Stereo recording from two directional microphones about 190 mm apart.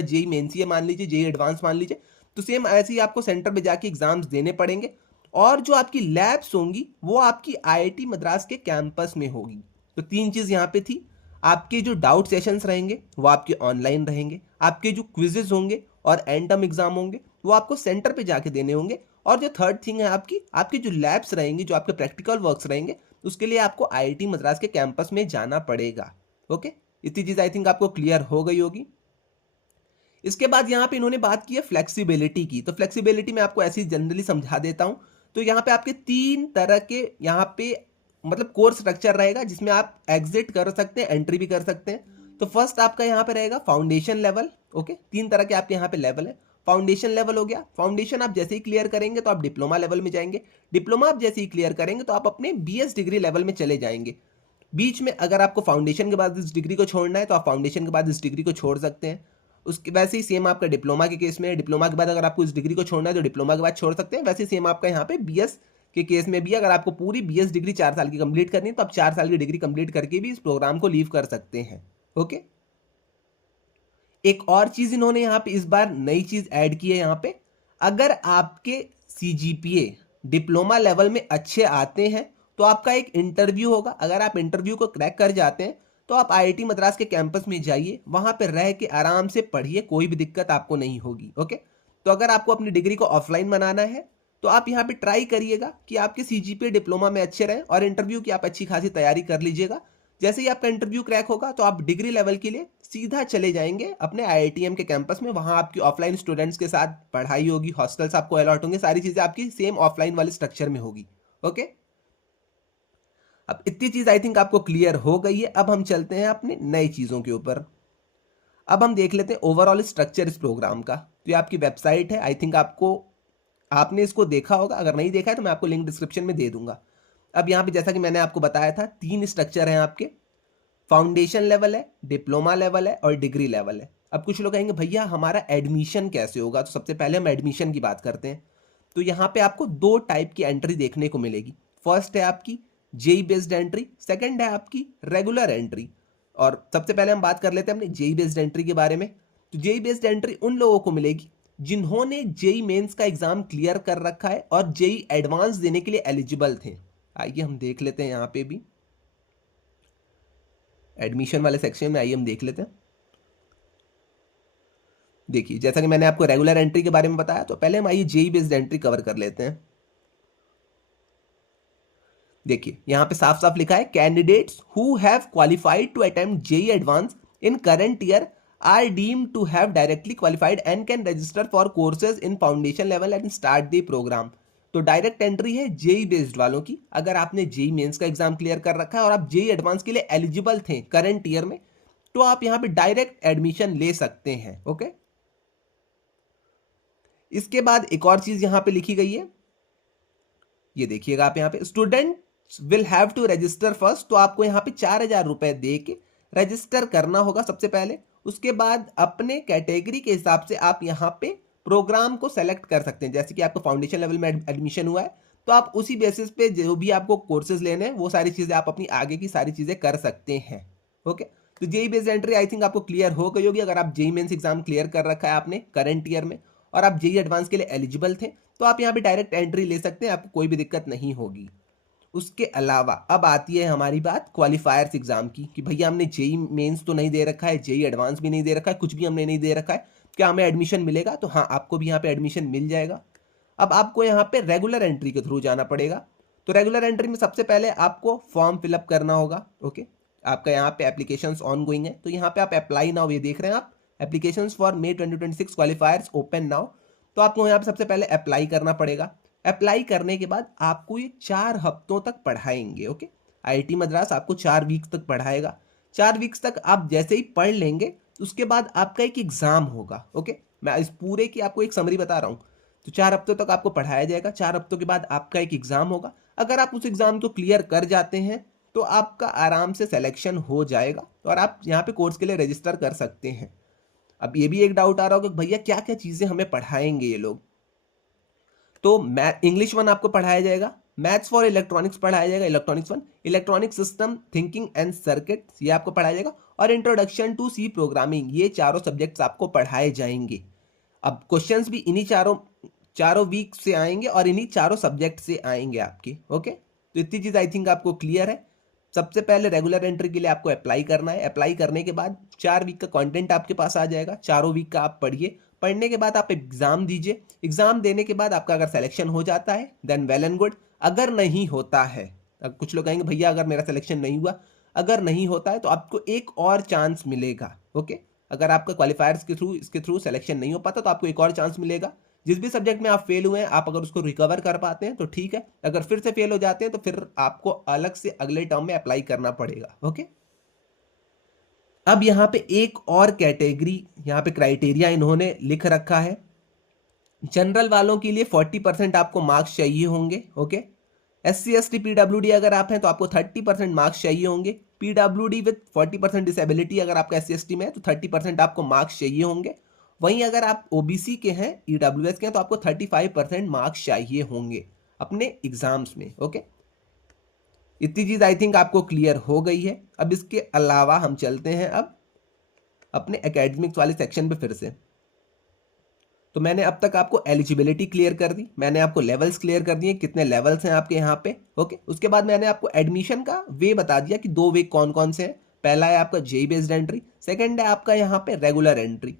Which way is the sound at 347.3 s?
50° left (ahead or behind).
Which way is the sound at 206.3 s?
45° left (ahead or behind).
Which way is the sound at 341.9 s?
55° left (ahead or behind).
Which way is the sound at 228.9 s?
50° left (ahead or behind).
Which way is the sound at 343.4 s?
55° left (ahead or behind).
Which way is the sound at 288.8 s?
45° left (ahead or behind).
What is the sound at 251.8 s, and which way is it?
Speech, 50° left (ahead or behind).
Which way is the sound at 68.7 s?
50° left (ahead or behind).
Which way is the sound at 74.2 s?
50° left (ahead or behind).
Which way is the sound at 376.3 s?
50° left (ahead or behind).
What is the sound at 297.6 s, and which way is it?
Speech, 45° left (ahead or behind).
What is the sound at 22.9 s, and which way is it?
Speech, 50° left (ahead or behind).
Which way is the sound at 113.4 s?
55° left (ahead or behind).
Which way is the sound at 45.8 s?
55° left (ahead or behind).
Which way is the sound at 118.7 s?
55° left (ahead or behind).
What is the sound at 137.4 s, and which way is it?
Speech, 50° left (ahead or behind).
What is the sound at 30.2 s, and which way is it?
Speech, 50° left (ahead or behind).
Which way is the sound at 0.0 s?
50° left (ahead or behind).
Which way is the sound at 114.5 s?
55° left (ahead or behind).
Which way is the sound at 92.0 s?
50° left (ahead or behind).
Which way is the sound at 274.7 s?
50° left (ahead or behind).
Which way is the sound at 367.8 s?
50° left (ahead or behind).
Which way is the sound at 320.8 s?
50° left (ahead or behind).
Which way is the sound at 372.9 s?
55° left (ahead or behind).